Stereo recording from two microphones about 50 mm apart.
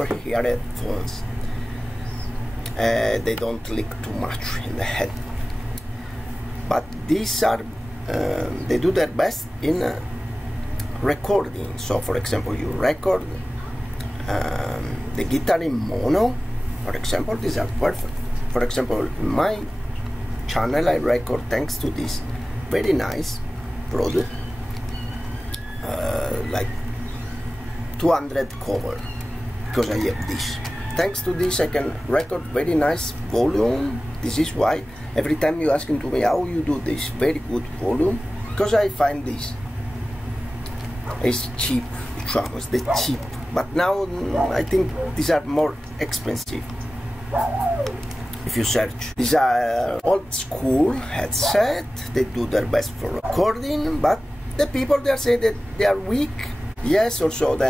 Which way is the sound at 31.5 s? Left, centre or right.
Centre.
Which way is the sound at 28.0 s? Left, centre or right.
Centre.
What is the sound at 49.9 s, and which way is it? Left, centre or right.
Speech, centre.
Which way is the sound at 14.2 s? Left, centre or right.
Centre.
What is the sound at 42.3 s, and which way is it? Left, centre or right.
Speech, centre.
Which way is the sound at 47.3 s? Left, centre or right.
Right.